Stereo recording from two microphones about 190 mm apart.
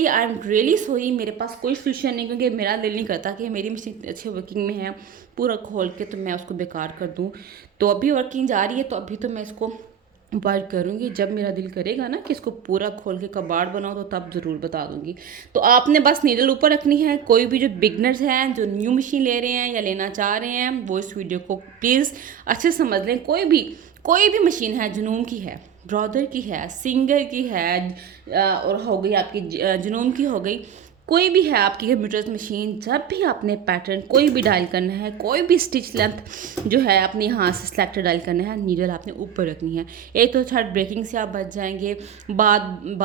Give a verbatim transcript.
I am really sorry, मेरे पास कोई solution नहीं, क्योंकि मेरा दिल नहीं करता कि मेरी मशीन अच्छी वर्किंग में है पूरा खोल के तो मैं उसको बेकार कर दूँ। तो अभी वर्किंग जा रही है, तो अभी तो मैं इसको बॉयल करूँगी। जब मेरा दिल करेगा ना कि इसको पूरा खोल के कबाड़ बनाओ तो तब ज़रूर बता दूँगी। तो आपने बस नीडल ऊपर रखनी है। कोई भी जो बिगनर्स हैं, जो न्यू मशीन ले रहे हैं या लेना चाह रहे हैं, वो इस वीडियो को प्लीज़ अच्छे समझ लें। कोई भी कोई भी मशीन है, जुनून की है, ब्रॉदर की है, सिंगर की है, और हो गई आपकी जुनून की हो गई, कोई भी है आपकी कंप्यूटर्स मशीन, जब भी आपने पैटर्न कोई भी डायल करना है, कोई भी स्टिच लेंथ जो है आपने यहाँ से सिलेक्टर डायल करना है, नीडल आपने ऊपर रखनी है। एक तो थर्ड ब्रेकिंग से आप बच जाएंगे। बाद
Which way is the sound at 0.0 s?
45° right (ahead or behind).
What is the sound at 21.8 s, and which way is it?
A woman's voice, 45° right (ahead or behind).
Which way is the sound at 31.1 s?
55° right (ahead or behind).